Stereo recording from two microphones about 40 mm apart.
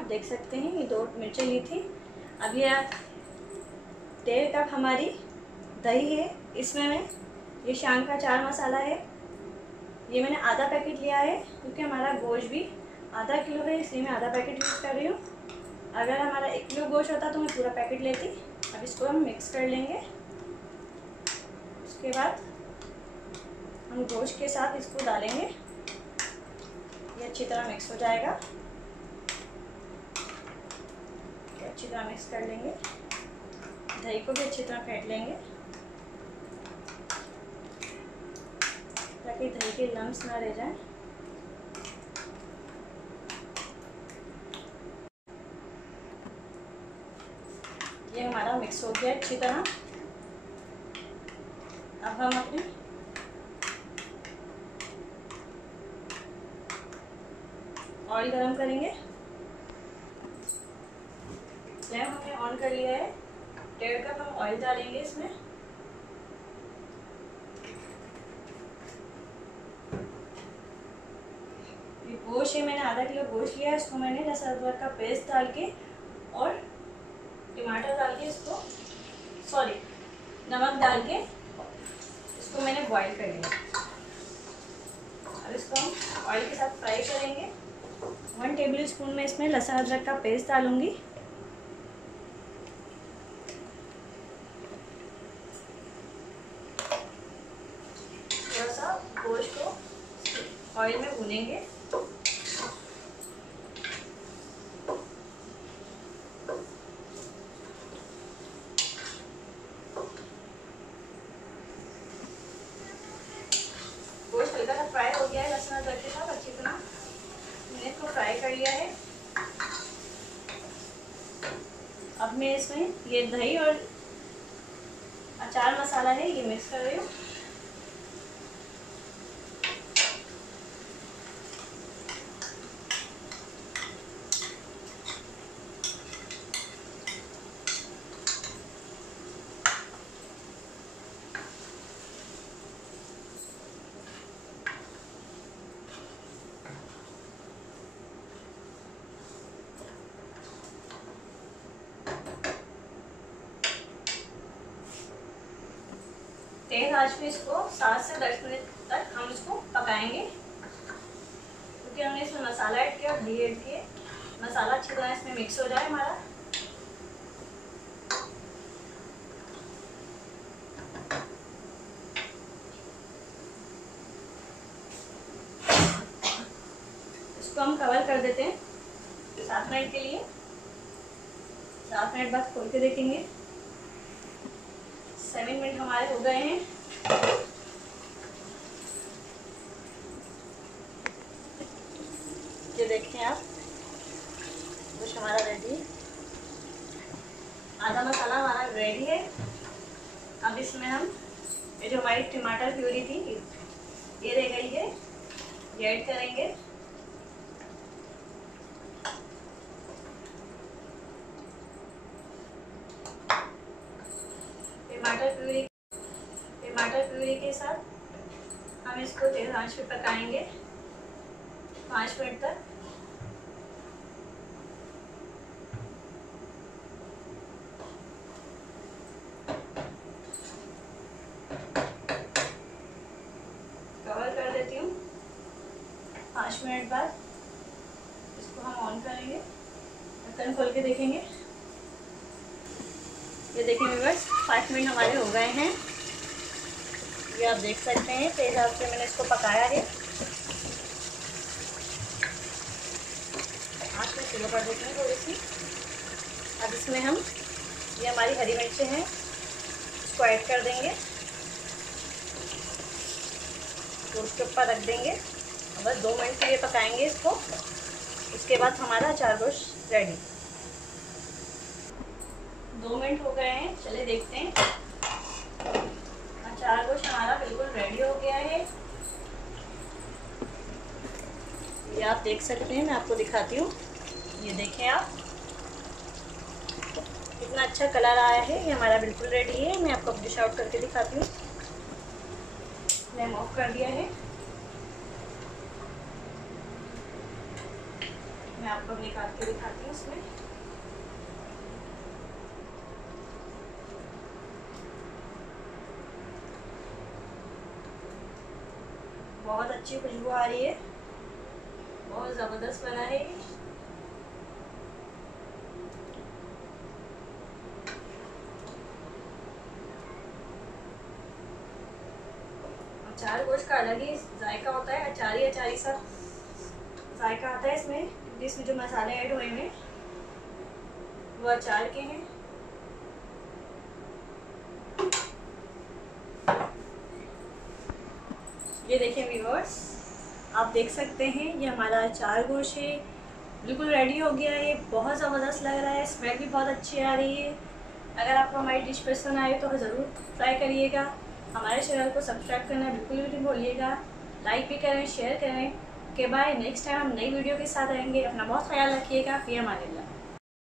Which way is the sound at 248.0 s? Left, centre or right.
Centre.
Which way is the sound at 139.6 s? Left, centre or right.
Right.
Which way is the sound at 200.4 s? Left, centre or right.
Centre.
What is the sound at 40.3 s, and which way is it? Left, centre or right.
Speech, centre.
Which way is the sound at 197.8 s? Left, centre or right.
Centre.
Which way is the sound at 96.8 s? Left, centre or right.
Right.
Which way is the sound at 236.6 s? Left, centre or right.
Centre.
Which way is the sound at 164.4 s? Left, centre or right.
Centre.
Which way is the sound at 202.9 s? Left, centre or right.
Centre.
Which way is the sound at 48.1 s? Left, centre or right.
Centre.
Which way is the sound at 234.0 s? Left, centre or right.
Centre.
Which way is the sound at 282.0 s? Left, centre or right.
Centre.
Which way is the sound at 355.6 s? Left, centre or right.
Centre.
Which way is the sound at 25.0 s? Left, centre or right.
Centre.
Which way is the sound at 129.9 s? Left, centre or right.
Centre.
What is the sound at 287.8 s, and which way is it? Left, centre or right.
Speech, centre.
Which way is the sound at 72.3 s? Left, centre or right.
Centre.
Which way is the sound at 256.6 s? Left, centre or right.
Centre.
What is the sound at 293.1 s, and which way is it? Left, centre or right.
Speech, centre.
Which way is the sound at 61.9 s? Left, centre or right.
Centre.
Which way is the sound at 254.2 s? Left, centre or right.
Centre.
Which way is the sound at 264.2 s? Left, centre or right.
Centre.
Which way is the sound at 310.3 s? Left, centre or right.
Centre.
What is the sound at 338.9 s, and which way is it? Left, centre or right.
A woman's voice, centre.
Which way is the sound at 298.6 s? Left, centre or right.
Centre.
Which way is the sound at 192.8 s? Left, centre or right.
Centre.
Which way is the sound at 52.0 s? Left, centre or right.
Centre.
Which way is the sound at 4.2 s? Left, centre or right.
Centre.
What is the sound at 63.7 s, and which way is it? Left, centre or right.
A woman's voice, centre.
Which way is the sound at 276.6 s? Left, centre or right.
Centre.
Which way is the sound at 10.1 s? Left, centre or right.
Centre.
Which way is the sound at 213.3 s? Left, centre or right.
Right.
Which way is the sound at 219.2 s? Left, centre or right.
Centre.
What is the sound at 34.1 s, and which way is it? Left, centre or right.
Speech, centre.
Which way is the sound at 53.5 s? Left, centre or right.
Centre.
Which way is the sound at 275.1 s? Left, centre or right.
Right.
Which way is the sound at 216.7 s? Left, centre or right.
Centre.